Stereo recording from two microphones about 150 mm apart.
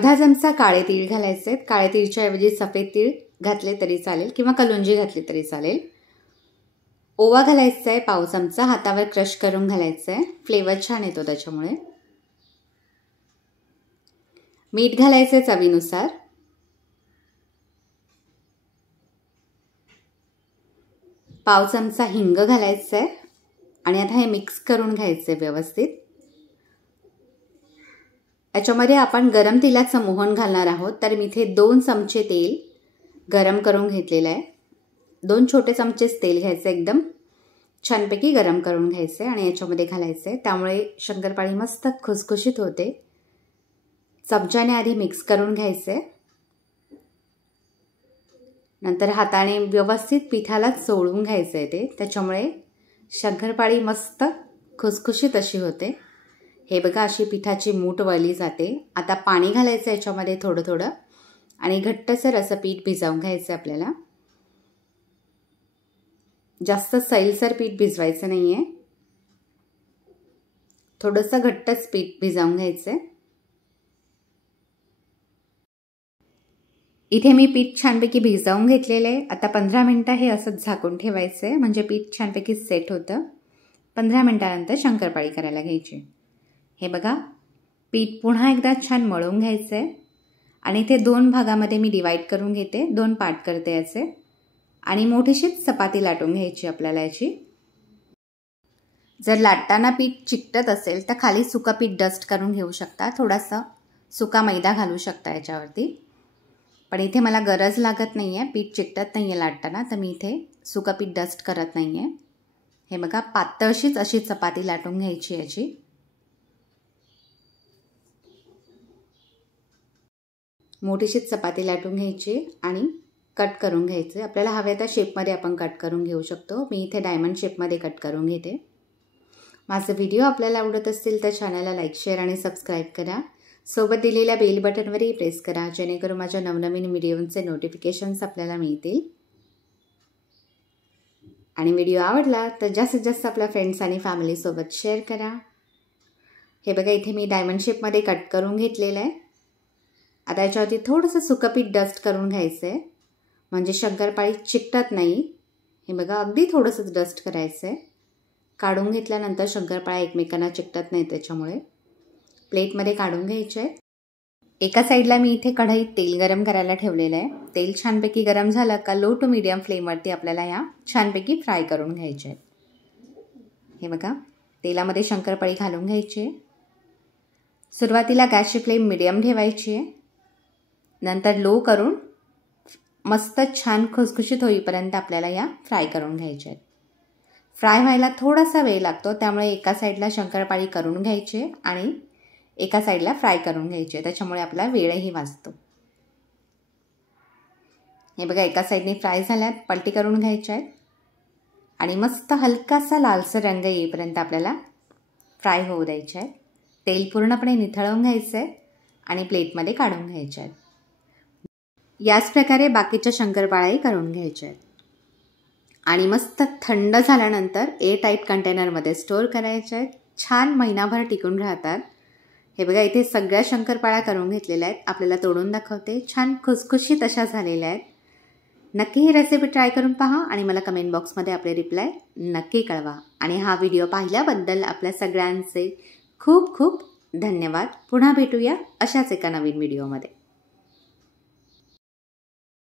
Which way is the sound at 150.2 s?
20° left (ahead or behind).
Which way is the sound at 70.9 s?
15° left (ahead or behind).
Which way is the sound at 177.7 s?
15° left (ahead or behind).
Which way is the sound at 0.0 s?
15° left (ahead or behind).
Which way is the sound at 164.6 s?
20° left (ahead or behind).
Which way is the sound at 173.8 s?
20° left (ahead or behind).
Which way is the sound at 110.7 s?
20° left (ahead or behind).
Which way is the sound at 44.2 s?
15° left (ahead or behind).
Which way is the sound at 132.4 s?
25° left (ahead or behind).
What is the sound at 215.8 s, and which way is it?
A woman's voice, 20° left (ahead or behind).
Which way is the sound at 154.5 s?
20° left (ahead or behind).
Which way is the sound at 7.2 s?
20° left (ahead or behind).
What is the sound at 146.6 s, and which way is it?
Speech, 20° left (ahead or behind).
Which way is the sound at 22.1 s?
20° left (ahead or behind).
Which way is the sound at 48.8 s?
15° left (ahead or behind).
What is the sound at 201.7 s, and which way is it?
A woman's voice, 20° left (ahead or behind).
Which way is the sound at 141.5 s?
20° left (ahead or behind).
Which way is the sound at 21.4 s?
15° left (ahead or behind).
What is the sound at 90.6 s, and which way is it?
A woman's voice, 15° left (ahead or behind).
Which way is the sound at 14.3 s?
25° left (ahead or behind).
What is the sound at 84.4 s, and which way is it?
A woman's voice, 15° left (ahead or behind).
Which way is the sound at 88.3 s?
10° left (ahead or behind).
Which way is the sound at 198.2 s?
20° left (ahead or behind).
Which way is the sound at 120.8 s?
15° left (ahead or behind).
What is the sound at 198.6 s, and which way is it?
A woman's voice, 20° left (ahead or behind).